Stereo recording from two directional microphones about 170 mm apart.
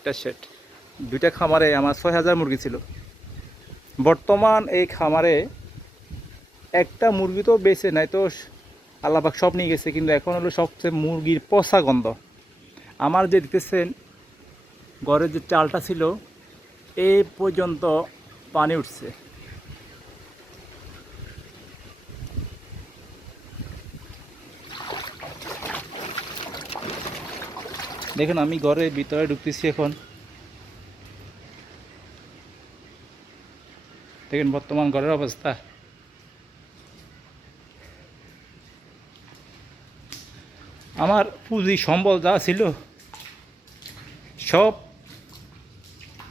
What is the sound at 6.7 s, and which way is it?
Speech, 20° left (ahead or behind).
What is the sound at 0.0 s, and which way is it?
Speech, centre (ahead or behind).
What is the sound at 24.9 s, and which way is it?
Boat, 25° left (ahead or behind).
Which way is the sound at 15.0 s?
5° left (ahead or behind).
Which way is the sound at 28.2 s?
Centre (ahead or behind).